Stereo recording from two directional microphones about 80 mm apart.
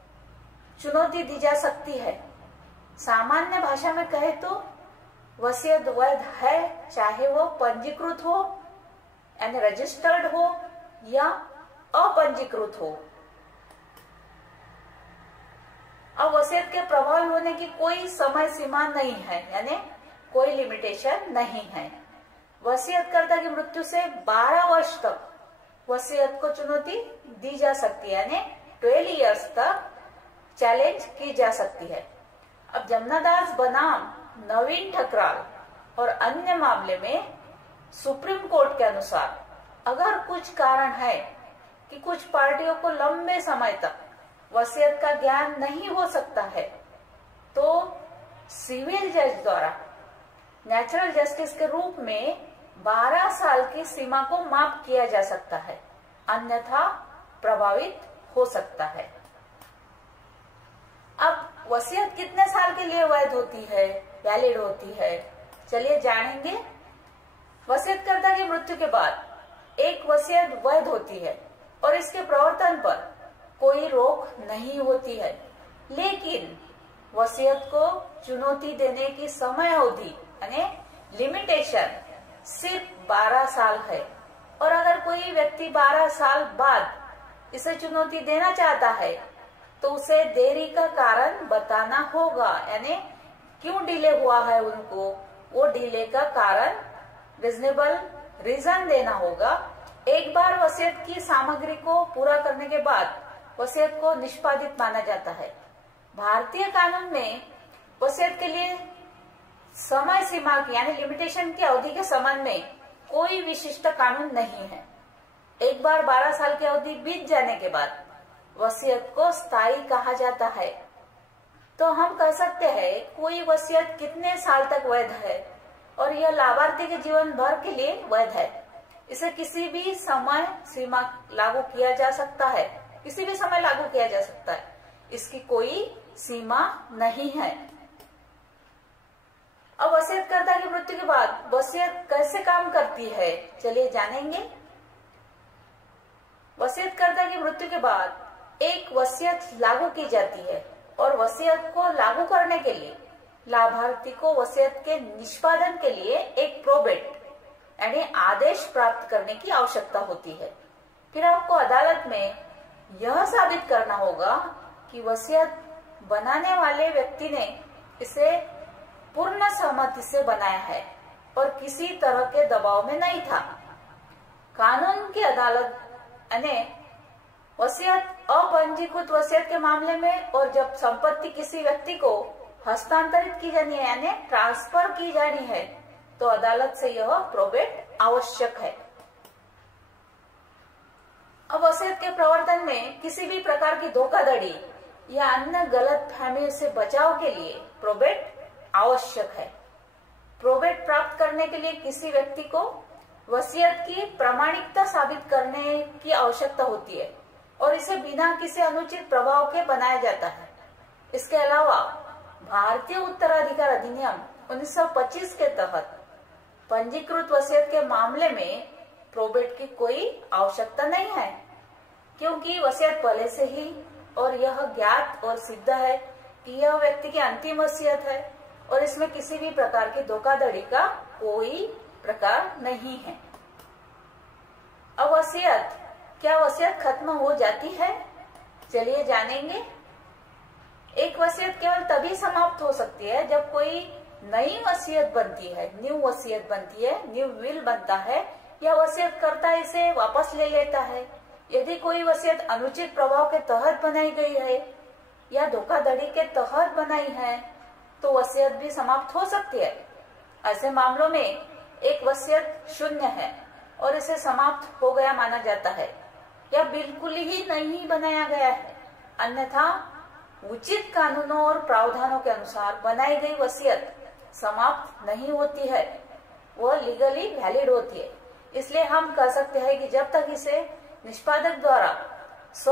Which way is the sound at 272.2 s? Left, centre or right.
Left.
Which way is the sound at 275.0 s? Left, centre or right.
Left.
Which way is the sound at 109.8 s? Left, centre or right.
Left.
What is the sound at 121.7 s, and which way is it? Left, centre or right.
A woman's voice, left.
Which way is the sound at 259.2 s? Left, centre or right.
Left.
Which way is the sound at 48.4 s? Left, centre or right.
Left.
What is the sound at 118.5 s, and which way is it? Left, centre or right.
A woman's voice, left.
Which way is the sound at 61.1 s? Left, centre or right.
Left.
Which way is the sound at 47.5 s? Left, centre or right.
Left.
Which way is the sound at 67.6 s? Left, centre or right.
Left.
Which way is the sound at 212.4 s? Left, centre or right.
Left.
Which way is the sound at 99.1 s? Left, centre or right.
Left.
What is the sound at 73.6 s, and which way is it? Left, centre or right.
A woman's voice, left.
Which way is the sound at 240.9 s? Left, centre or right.
Left.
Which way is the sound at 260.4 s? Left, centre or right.
Left.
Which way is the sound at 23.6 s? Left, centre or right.
Left.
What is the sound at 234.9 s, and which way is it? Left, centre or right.
A woman's voice, left.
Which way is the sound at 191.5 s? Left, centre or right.
Left.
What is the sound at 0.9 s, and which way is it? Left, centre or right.
A woman's voice, left.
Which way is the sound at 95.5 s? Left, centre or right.
Left.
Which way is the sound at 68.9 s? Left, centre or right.
Left.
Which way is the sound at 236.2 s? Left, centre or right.
Left.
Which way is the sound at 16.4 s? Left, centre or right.
Left.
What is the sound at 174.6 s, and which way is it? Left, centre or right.
A woman's voice, left.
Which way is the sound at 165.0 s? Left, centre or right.
Left.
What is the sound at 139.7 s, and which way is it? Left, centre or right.
A woman's voice, left.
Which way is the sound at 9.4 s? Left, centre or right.
Left.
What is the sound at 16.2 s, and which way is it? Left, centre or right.
A woman's voice, left.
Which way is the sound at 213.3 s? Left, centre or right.
Left.